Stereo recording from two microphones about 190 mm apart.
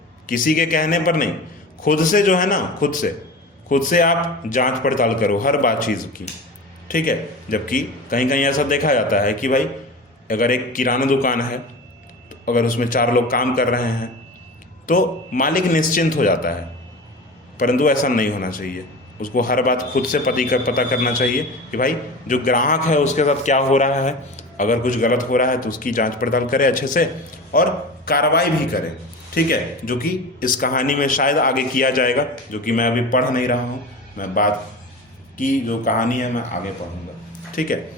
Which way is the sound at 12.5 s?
45° left (ahead or behind).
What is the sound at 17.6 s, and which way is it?
A man's voice, 45° left (ahead or behind).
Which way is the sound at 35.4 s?
45° left (ahead or behind).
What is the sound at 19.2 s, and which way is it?
A man's voice, 50° left (ahead or behind).